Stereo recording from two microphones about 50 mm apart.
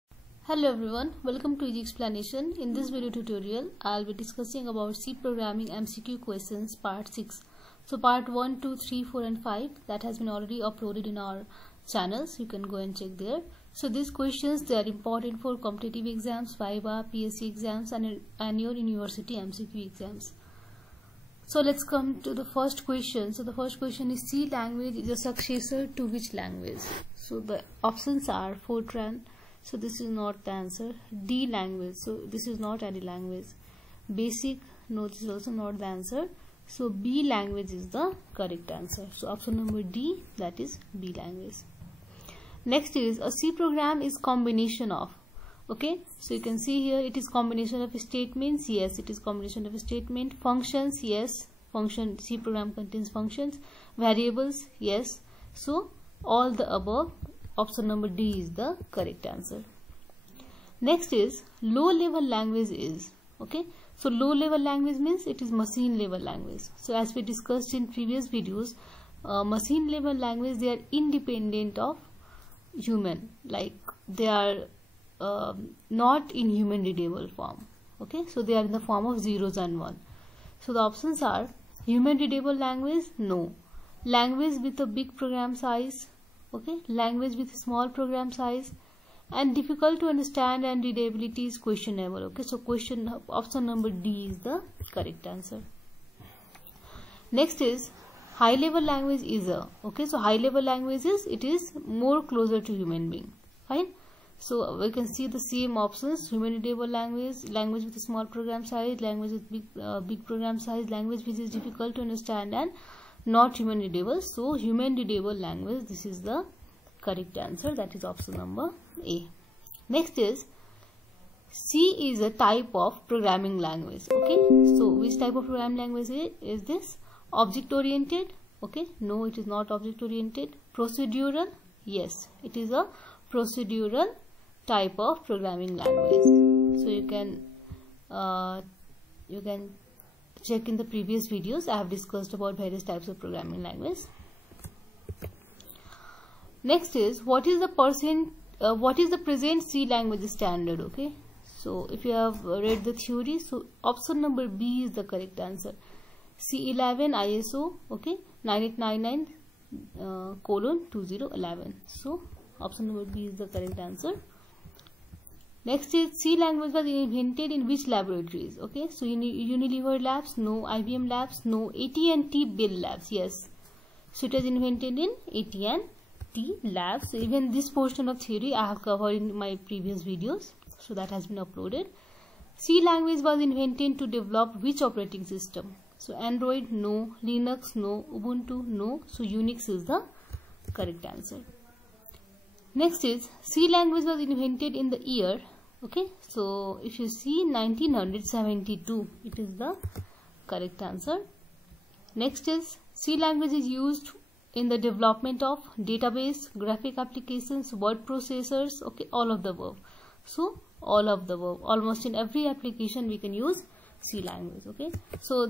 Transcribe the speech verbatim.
Hello everyone, welcome to Easy Explanation. In this video tutorial, I'll be discussing about C programming M C Q questions part six. So part one, two, three, four and five that has been already uploaded in our channels. You can go and check there. So these questions, they are important for competitive exams, Viva, P S C exams and, and your university M C Q exams. So let's come to the first question. So the first question is, C language is a successor to which language? So the options are Fortran. So this is not the answer. D language. So this is not any language. Basic. No, this is also not the answer. So B language is the correct answer. So option number D, that is B language. Next is, a C program is combination of. Okay, so you can see here it is combination of statements. Yes, it is combination of statement. Functions. Yes, function. C program contains functions. Variables. Yes. So all the above. Option number D is the correct answer. Next is, low level language is. Okay, so low level language means it is machine level language. So as we discussed in previous videos, uh, machine level language, they are independent of human, like they are uh, not in human readable form. Okay, so they are in the form of zeros and one. So the options are human readable language, no. Language with a big program size, okay, language with small program size, and difficult to understand and readability is questionable. Okay, so question option number D is the correct answer. Next is, high level language is a. Okay, so high level languages, it is more closer to human being. Fine. So we can see the same options: human readable language, language with a small program size, language with big uh, big program size, language which is difficult to understand and not human readable. So human readable language, this is the correct answer, that is option number A. Next is, C is a type of programming language. Okay, so which type of programming language is this? Object oriented? Okay, no, it is not object oriented. Procedural? Yes, it is a procedural type of programming language. So you can uh, you can check in the previous videos. I have discussed about various types of programming language. Next is, what is the percent uh, what is the present C language standard? Okay, so if you have read the theory, so option number B is the correct answer. C eleven I S O, okay, nine eight nine nine uh, colon two zero one one. So option number B is the correct answer. Next is, C language was invented in which laboratories? Okay, so Unilever Labs, no. I B M Labs, no. A T and T Bell Labs, yes. So it was invented in A T and T Labs. So even this portion of theory I have covered in my previous videos, so that has been uploaded. C language was invented to develop which operating system? So Android, no. Linux, no. Ubuntu, no. So Unix is the correct answer. Next is, C language was invented in the year. Okay, so if you see nineteen seventy-two, it is the correct answer. Next is, C language is used in the development of database, graphic applications, word processors. Okay, all of the above. So all of the above, almost in every application we can use C language. Okay, so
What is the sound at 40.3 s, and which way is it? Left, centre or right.
A woman's voice, centre.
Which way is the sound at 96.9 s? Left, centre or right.
Left.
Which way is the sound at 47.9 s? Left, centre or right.
Centre.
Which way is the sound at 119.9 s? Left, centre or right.
Left.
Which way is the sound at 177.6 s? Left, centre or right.
Centre.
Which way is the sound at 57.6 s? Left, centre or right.
Left.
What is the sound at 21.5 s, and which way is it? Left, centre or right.
A woman's voice, centre.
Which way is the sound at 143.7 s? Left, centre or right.
Left.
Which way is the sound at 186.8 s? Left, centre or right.
Left.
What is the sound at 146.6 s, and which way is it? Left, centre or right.
A woman's voice, left.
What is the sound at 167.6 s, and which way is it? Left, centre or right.
A child's voice, centre.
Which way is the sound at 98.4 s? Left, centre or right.
Centre.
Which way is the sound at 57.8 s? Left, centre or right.
Left.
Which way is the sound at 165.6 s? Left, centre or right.
Centre.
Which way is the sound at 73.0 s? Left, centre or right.
Left.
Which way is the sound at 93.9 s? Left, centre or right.
Left.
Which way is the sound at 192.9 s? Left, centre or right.
Centre.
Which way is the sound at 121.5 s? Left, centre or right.
Left.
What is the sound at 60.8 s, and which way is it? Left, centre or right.
A woman's voice, centre.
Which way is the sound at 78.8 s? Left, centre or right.
Centre.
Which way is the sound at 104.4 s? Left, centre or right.
Left.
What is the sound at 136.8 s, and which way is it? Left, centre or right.
A woman's voice, centre.